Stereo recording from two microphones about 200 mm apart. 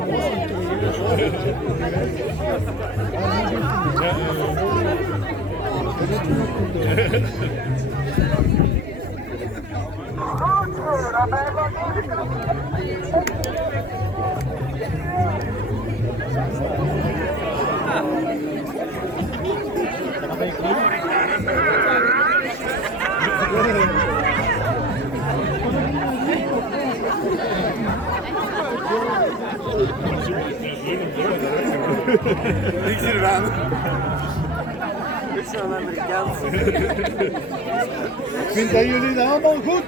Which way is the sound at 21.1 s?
50° right (ahead or behind).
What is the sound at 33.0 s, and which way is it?
A man's voice, 15° right (ahead or behind).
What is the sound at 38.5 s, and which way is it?
Speech, 35° left (ahead or behind).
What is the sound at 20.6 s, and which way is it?
Speech, 35° right (ahead or behind).